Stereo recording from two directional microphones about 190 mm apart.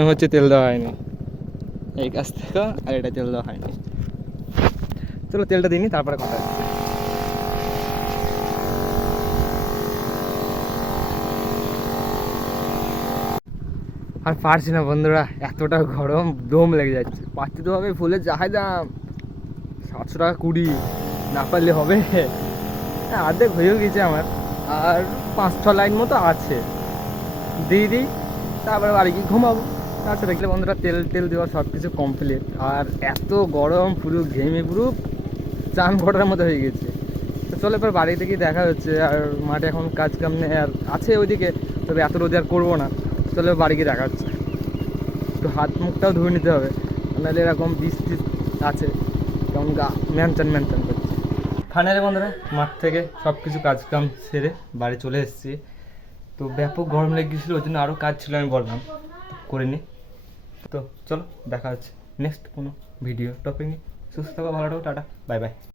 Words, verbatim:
হচ্ছে তেল দেওয়া হয়নি, এই কাছ থেকে আর এটা তেল দেওয়া হয়নি। চলো তেলটা দিইনি, তারপরে কথা হচ্ছে। আর পারছি না বন্ধুরা, এতটা গরম দম লেগে যাচ্ছে। পাচ্ছি তো হবে, ফুলের যাহাই দাম সাতশো টাকা কুড়ি, না পারলে হবে। অর্ধেক হয়েও গেছে আমার, আর পাঁচ ছ লাইন মতো আছে, দিয়ে দিই তারপরে বাড়ি গিয়ে ঘুমাবো। আচ্ছা দেখলে বন্ধুরা তেল তেল দেওয়া সব কিছু কমপ্লিট। আর এত গরম, পুরো ঘেমে পুরো চান করার মতো হয়ে গেছে। তো চলো এবার বাড়ি থেকে দেখা হচ্ছে। আর মাঠে এখন কাজ কাম নেই, আর আছে ওইদিকে, তবে এত রোদে আর করবো না। চলো বাড়ি গিয়ে দেখা হচ্ছে। একটু হাত মুখটাও ধুয়ে নিতে হবে, নাহলে এরকম বিষ টিস আছে, কেমন গা ম্যানচান ম্যানচান করছে। ফাইনালি বন্ধুরা মাঠ থেকে সব কিছু কাজ কাম সেরে বাড়ি চলে এসেছি। তো ব্যাপক গরম লেগে গেছিলো, ওই জন্য আরও কাজ ছিল, আমি বললাম করে নি। তো চলো দেখা হচ্ছে নেক্সট কোনো ভিডিও টপিক নিয়ে। সুস্থ থাকো, ভালো থাকো, টাটা, বাই বাই।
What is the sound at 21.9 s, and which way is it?
Speech, 25° left (ahead or behind).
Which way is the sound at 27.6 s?
10° left (ahead or behind).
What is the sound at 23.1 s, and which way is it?
Speech, 15° left (ahead or behind).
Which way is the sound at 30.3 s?
10° left (ahead or behind).